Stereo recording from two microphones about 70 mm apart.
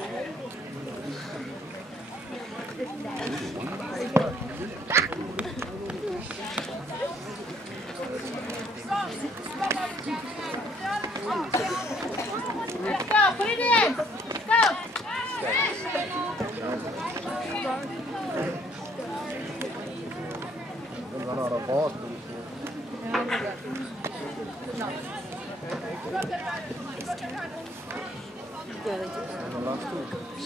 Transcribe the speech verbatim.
Go, put it in. Go. Run out of balls. No.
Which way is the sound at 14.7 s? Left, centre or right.
Centre.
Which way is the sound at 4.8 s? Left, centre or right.
Right.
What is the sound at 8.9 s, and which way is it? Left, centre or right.
Run, centre.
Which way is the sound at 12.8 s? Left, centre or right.
Centre.